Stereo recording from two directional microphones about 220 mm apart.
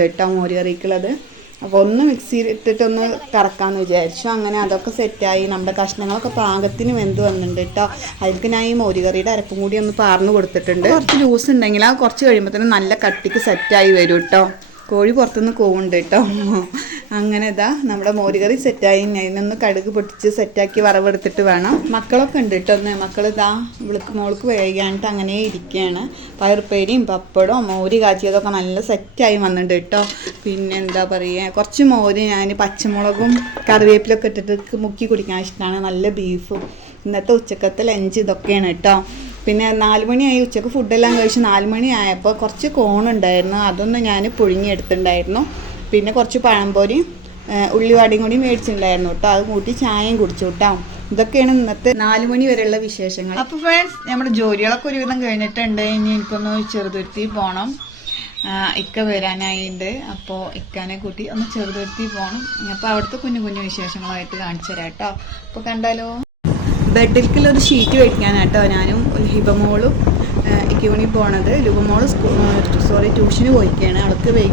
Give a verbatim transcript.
കേട്ടോ മോര് കറിക്കുള്ളത്. അപ്പോൾ ഒന്ന് മിക്സി ഇട്ടിട്ടൊന്ന് കറക്കാമെന്ന് വിചാരിച്ചു. അങ്ങനെ അതൊക്കെ സെറ്റായി. നമ്മുടെ കഷ്ണങ്ങളൊക്കെ പാകത്തിന് വെന്ത് വന്നിട്ടുണ്ട് കേട്ടോ. അതിലേക്ക് ഞാൻ ഈ മോരുകറിയുടെ അരപ്പും കൂടി ഒന്ന് പാർന്ന് കൊടുത്തിട്ടുണ്ട്. കുറച്ച് ലൂസ് ഉണ്ടെങ്കിൽ ആ കുറച്ച് കഴിയുമ്പോൾ തന്നെ നല്ല കട്ടിക്ക് സെറ്റായി വരും കേട്ടോ. കോഴി പുറത്തുനിന്ന് പോകുന്നുണ്ട് കേട്ടോ. അങ്ങനെ ഇതാ നമ്മുടെ മോരുകറി സെറ്റായി. അതിനൊന്ന് കടുക് പൊട്ടിച്ച് സെറ്റാക്കി വറവെടുത്തിട്ട് വേണം. മക്കളൊക്കെ ഉണ്ട് കേട്ടോ. ഒന്ന് മക്കൾ ഇതാ ഇവൾക്ക് മോൾക്ക് വൈകാനിട്ട് അങ്ങനെ ഇരിക്കുകയാണ്. പയറുപ്പേരിയും പപ്പടവും മോര് കാച്ചിയതൊക്കെ നല്ല സെറ്റായി വന്നിട്ടുണ്ട് കേട്ടോ. പിന്നെ എന്താ പറയുക, കുറച്ച് മോര് ഞാൻ പച്ചമുളകും കറിവേപ്പിലൊക്കെ ഇട്ടിട്ട് മുക്കി കുടിക്കാൻ ഇഷ്ടമാണ്. നല്ല ബീഫും. ഇന്നത്തെ ഉച്ചക്കത്തെ ലഞ്ച് ഇതൊക്കെയാണ് കേട്ടോ. പിന്നെ നാല് മണിയായി, ഉച്ചക്ക് ഫുഡെല്ലാം കഴിച്ച് നാല് മണി ആയപ്പോൾ കുറച്ച് കോണുണ്ടായിരുന്നു, അതൊന്ന് ഞാൻ പുഴുങ്ങിയെടുത്തിട്ടുണ്ടായിരുന്നു. പിന്നെ കുറച്ച് പഴംപൊരി ഉള്ളിവാടിയും കൂടി മേടിച്ചിട്ടുണ്ടായിരുന്നു കേട്ടോ. അത് കൂട്ടി ചായയും കുടിച്ചു കേട്ടോ. ഇതൊക്കെയാണ് ഇന്നത്തെ നാല് മണി വരെയുള്ള വിശേഷങ്ങൾ. അപ്പോൾ ഫ്രണ്ട്സ്, നമ്മുടെ ജോലികളൊക്കെ ഒരുവിധം കഴിഞ്ഞിട്ടുണ്ട്. ഇനി എനിക്കൊന്ന് ചെറുതുരുത്തി പോകണം. ഇക്ക വരാനായിട്ടുണ്ട്. അപ്പോൾ ഇക്കാനെ കൂട്ടി ഒന്ന് ചെറുതുരുത്തി പോകണം. അപ്പോൾ അവിടുത്തെ കുഞ്ഞു കുഞ്ഞു വിശേഷങ്ങളായിട്ട് കാണിച്ചു തരാം കേട്ടോ. അപ്പോൾ കണ്ടാലോ. ബെഡിൽക്കുള്ളൊരു ഷീറ്റ് വയ്ക്കാനാട്ടോ ഞാനും ഹിബമോളും ഇക്കൂണി പോണത്. ലുബമോള് സ്കൂൾ സോറി ട്യൂഷന് പോയിക്കാണ്. അവൾക്ക്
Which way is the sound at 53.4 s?
15° left (ahead or behind).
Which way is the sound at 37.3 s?
35° right (ahead or behind).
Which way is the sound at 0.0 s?
40° right (ahead or behind).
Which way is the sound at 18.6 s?
30° right (ahead or behind).